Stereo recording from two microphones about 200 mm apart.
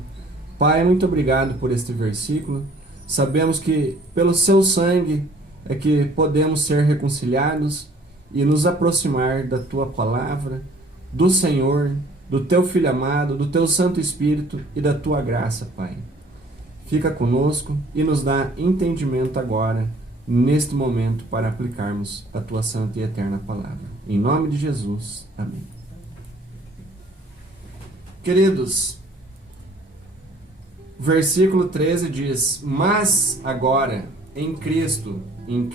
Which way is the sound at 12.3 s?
55° right (ahead or behind).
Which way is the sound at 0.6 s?
55° right (ahead or behind).